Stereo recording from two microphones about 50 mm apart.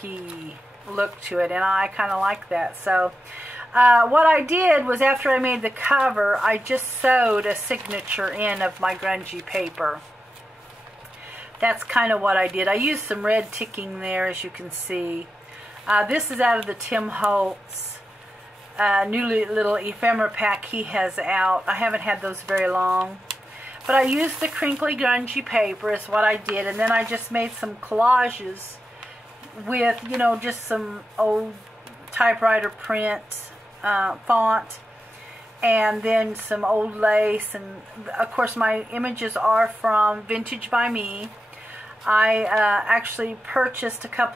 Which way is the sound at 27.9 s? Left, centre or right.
Right.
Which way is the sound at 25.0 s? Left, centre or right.
Centre.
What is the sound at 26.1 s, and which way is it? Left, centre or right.
Speech, right.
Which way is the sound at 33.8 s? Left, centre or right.
Right.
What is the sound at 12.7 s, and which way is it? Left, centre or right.
Speech, centre.